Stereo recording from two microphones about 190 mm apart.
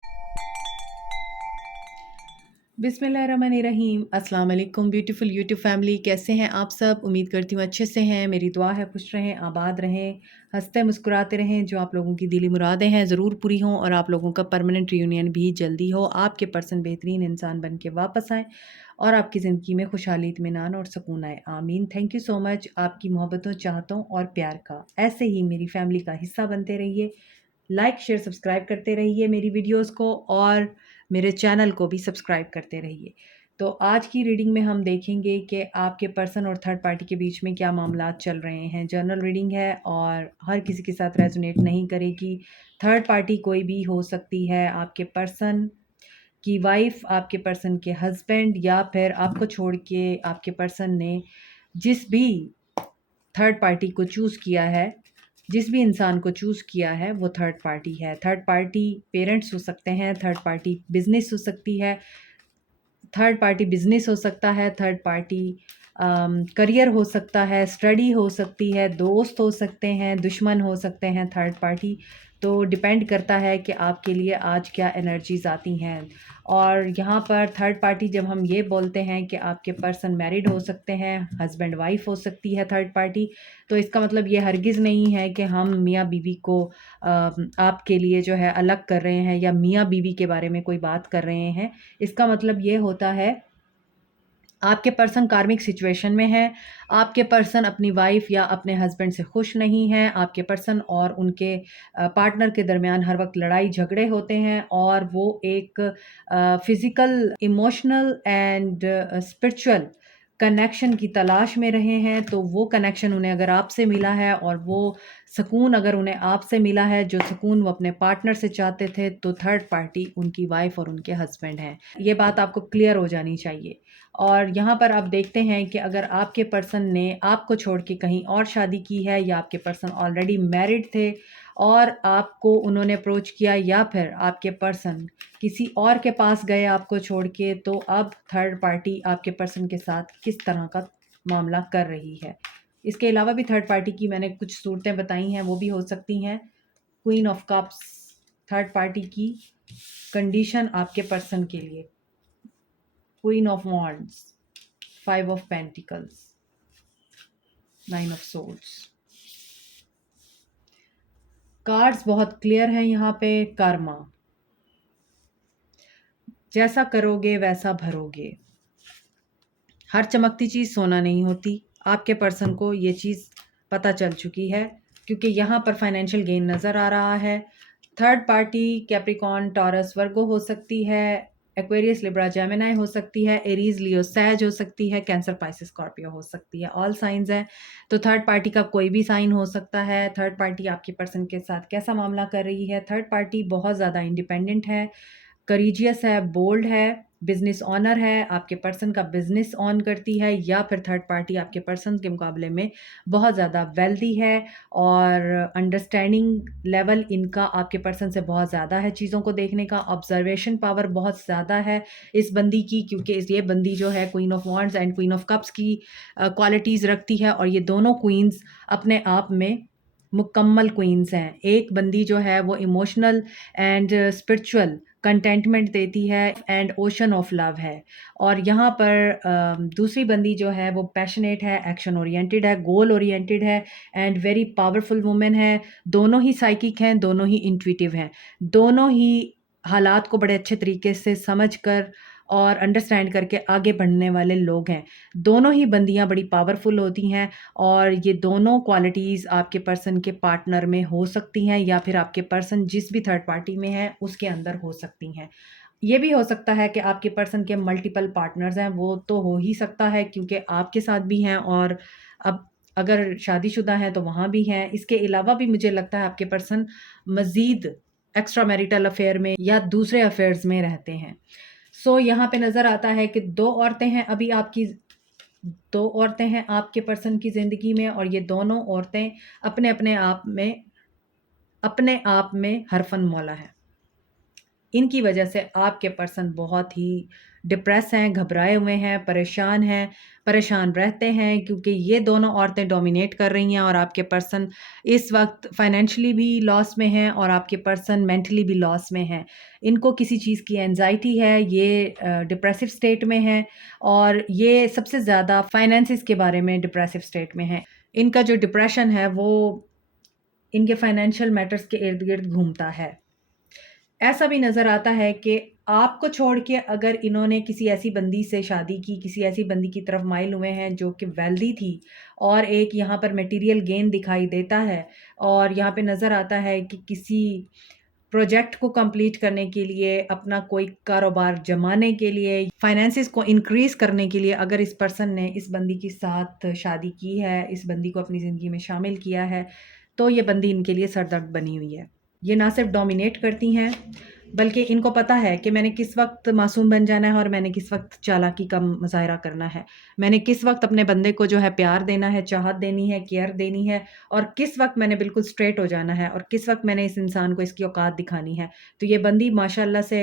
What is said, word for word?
बिस्मिल्लाहिर्रहमानिर्रहीम। अस्सलाम वालेकुम ब्यूटीफुल यूट्यूब फैमिली, कैसे हैं आप सब? उम्मीद करती हूँ अच्छे से हैं। मेरी दुआ है खुश रहें, आबाद रहें, हंसते मुस्कुराते रहें। जो आप लोगों की दिली मुरादें हैं ज़रूर पूरी हों और आप लोगों का परमानेंट रियूनियन भी जल्दी हो। आपके पर्सन बेहतरीन इंसान बन के वापस आएँ और आपकी ज़िंदगी में खुशहाली, इत्मीनान और सुकून आए। आमीन। थैंक यू सो मच आपकी मोहब्बतों, चाहतों और प्यार का। ऐसे ही मेरी फैमिली का हिस्सा बनते रहिए। लाइक शेयर सब्सक्राइब करते रहिए मेरी वीडियोज़ को और मेरे चैनल को भी सब्सक्राइब करते रहिए। तो आज की रीडिंग में हम देखेंगे कि आपके पर्सन और थर्ड पार्टी के बीच में क्या मामलात चल रहे हैं। जनरल रीडिंग है और हर किसी के साथ रेजोनेट नहीं करेगी। थर्ड पार्टी कोई भी हो सकती है, आपके पर्सन की वाइफ, आपके पर्सन के हस्बैंड, या फिर आपको छोड़ के आपके पर्सन ने जिस भी थर्ड पार्टी को चूज़ किया है, जिस भी इंसान को चूज़ किया है वो थर्ड पार्टी है। थर्ड पार्टी पेरेंट्स हो सकते हैं, थर्ड पार्टी बिजनेस हो सकती है, थर्ड पार्टी बिजनेस हो सकता है, थर्ड पार्टी करियर हो सकता है, स्टडी हो सकती है, दोस्त हो सकते हैं, दुश्मन हो सकते हैं थर्ड पार्टी। तो डिपेंड करता है कि आपके लिए आज क्या एनर्जीज़ आती हैं। और यहाँ पर थर्ड पार्टी जब हम ये बोलते हैं कि आपके पर्सन मैरिड हो सकते हैं, हस्बैंड वाइफ हो सकती है थर्ड पार्टी, तो इसका मतलब ये हरगिज़ नहीं है कि हम मियाँ बीवी को आपके लिए जो है अलग कर रहे हैं या मियाँ बीवी के बारे में कोई बात कर रहे हैं। इसका मतलब ये होता है आपके पर्सन कार्मिक सिचुएशन में है, आपके पर्सन अपनी वाइफ या अपने हस्बैंड से खुश नहीं है, आपके पर्सन और उनके पार्टनर के दरमियान हर वक्त लड़ाई झगड़े होते हैं और वो एक physical, emotional and spiritual connection की तलाश में रहे हैं। तो वो कनेक्शन उन्हें अगर आपसे मिला है और वो सुकून अगर उन्हें आपसे मिला है, जो सुकून वो अपने पार्टनर से चाहते थे, तो थर्ड पार्टी उनकी वाइफ और उनके हस्बैंड हैं। ये बात आपको क्लियर हो जानी चाहिए। और यहाँ पर आप देखते हैं कि अगर आपके पर्सन ने आपको छोड़ के कहीं और शादी की है या आपके पर्सन ऑलरेडी मैरिड थे और आपको उन्होंने अप्रोच किया, या फिर आपके पर्सन किसी और के पास गए आपको छोड़ के, तो अब थर्ड पार्टी आपके पर्सन के साथ किस तरह का मामला कर रही है। इसके अलावा भी थर्ड पार्टी की मैंने कुछ सूरतें बताई हैं, वो भी हो सकती हैं। Queen of cups third party की कंडीशन आपके पर्सन के लिए, queen of wands, five of pentacles, nine of swords. Cards बहुत क्लियर हैं यहाँ पे। कर्मा, जैसा करोगे वैसा भरोगे। हर चमकती चीज़ सोना नहीं होती। आपके पर्सन को ये चीज़ पता चल चुकी है क्योंकि यहाँ पर फाइनेंशियल गेन नज़र आ रहा है। थर्ड पार्टी कैप्रिकॉर्न, टॉरस, वर्गो हो सकती है, एक्वेरियस, लिब्रा, जेमिनी हो सकती है, एरीज, लियो, सैज हो सकती है, कैंसर, पाइसिस, स्कॉर्पियो हो सकती है, ऑल साइंस है। तो थर्ड पार्टी का कोई भी साइन हो सकता है। थर्ड पार्टी आपके पर्सन के साथ कैसा मामला कर रही है? थर्ड पार्टी बहुत ज़्यादा इंडिपेंडेंट है, करेजियस है, बोल्ड है, बिजनेस ऑनर है, आपके पर्सन का बिजनेस ऑन करती है, या फिर थर्ड पार्टी आपके पर्सन के मुकाबले में बहुत ज़्यादा वेल्दी है और अंडरस्टैंडिंग लेवल इनका आपके पर्सन से बहुत ज़्यादा है, चीज़ों को देखने का ऑब्जर्वेशन पावर बहुत ज़्यादा है इस बंदी की, क्योंकि ये बंदी जो है queen of wands and queen of cups की क्वालिटीज़ रखती है, और ये दोनों क्वींस अपने आप में मुकम्मल क्वींस हैं। एक बंदी जो है वो इमोशनल एंड स्पिरिचुअल कंटेंटमेंट देती है एंड ओशन ऑफ लव है, और यहाँ पर दूसरी बंदी जो है वो पैशनेट है, एक्शन ओरिएंटेड है, गोल ओरिएंटेड है एंड वेरी पावरफुल वुमेन है। दोनों ही साइकिक हैं, दोनों ही इंट्यूटिव हैं, दोनों ही हालात को बड़े अच्छे तरीके से समझकर और अंडरस्टैंड करके आगे बढ़ने वाले लोग हैं। दोनों ही बंदियां बड़ी पावरफुल होती हैं, और ये दोनों क्वालिटीज़ आपके पर्सन के पार्टनर में हो सकती हैं, या फिर आपके पर्सन जिस भी थर्ड पार्टी में है उसके अंदर हो सकती हैं। ये भी हो सकता है कि आपके पर्सन के मल्टीपल पार्टनर्स हैं, वो तो हो ही सकता है क्योंकि आपके साथ भी हैं, और अब अगर शादीशुदा हैं तो वहाँ भी हैं। इसके अलावा भी मुझे लगता है आपके पर्सन मज़ीद एक्स्ट्रा मैरिटल अफेयर में या दूसरे अफेयर्स में रहते हैं। सो so, यहाँ पे नज़र आता है कि दो औरतें हैं अभी आपकी दो औरतें हैं आपके पर्सन की ज़िंदगी में, और ये दोनों औरतें अपने अपने आप में अपने आप में हरफन मौला हैं। इनकी वजह से आपके पर्सन बहुत ही डिप्रेस हैं, घबराए हुए हैं, परेशान हैं, परेशान रहते हैं, क्योंकि ये दोनों औरतें डोमिनेट कर रही हैं, और आपके पर्सन इस वक्त फाइनेंशियली भी लॉस में हैं और आपके पर्सन मेंटली भी लॉस में हैं। इनको किसी चीज़ की एंजाइटी है, ये डिप्रेसिव स्टेट में हैं, और ये सबसे ज़्यादा फाइनेंसिस के बारे में डिप्रेसिव स्टेट में हैं। इनका जो डिप्रेशन है वो इनके फाइनेंशियल मैटर्स के इर्द गिर्द घूमता है। ऐसा भी नज़र आता है कि आपको छोड़ के अगर इन्होंने किसी ऐसी बंदी से शादी की, किसी ऐसी बंदी की तरफ माइल हुए हैं जो कि वेल्दी थी, और एक यहाँ पर मटेरियल गेन दिखाई देता है, और यहाँ पे नज़र आता है कि किसी प्रोजेक्ट को कंप्लीट करने के लिए, अपना कोई कारोबार जमाने के लिए, फाइनेंसिस को इंक्रीज़ करने के लिए अगर इस पर्सन ने इस बंदी के साथ शादी की है, इस बंदी को अपनी ज़िंदगी में शामिल किया है, तो ये बंदी इनके लिए सरदर्द बनी हुई है। ये ना सिर्फ डोमिनेट करती हैं, बल्कि इनको पता है कि मैंने किस वक्त मासूम बन जाना है और मैंने किस वक्त चालाकी का मुजाहरा करना है, मैंने किस वक्त अपने बंदे को जो है प्यार देना है, चाहत देनी है, केयर देनी है, और किस वक्त मैंने बिल्कुल स्ट्रेट हो जाना है, और किस वक्त मैंने इस इंसान को इसकी औकात दिखानी है। तो ये बंदी माशाल्लाह से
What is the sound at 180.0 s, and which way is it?
Speech, 55° right (ahead or behind).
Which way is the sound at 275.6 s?
55° right (ahead or behind).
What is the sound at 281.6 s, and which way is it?
Speech, 60° right (ahead or behind).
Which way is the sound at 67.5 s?
55° right (ahead or behind).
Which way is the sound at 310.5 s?
55° right (ahead or behind).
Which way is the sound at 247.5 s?
55° right (ahead or behind).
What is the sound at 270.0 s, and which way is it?
Speech, 60° right (ahead or behind).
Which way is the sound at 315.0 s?
50° right (ahead or behind).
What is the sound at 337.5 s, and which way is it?
A woman's voice, 55° right (ahead or behind).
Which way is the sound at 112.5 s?
55° right (ahead or behind).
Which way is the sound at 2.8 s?
55° right (ahead or behind).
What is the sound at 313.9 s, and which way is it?
Speech, 60° right (ahead or behind).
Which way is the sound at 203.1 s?
60° right (ahead or behind).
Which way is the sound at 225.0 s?
55° right (ahead or behind).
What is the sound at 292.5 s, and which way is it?
A woman's voice, 60° right (ahead or behind).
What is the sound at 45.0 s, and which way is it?
Speech, 50° right (ahead or behind).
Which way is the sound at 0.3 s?
Centre (ahead or behind).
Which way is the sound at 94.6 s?
55° right (ahead or behind).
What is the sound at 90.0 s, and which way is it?
Speech, 60° right (ahead or behind).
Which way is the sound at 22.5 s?
55° right (ahead or behind).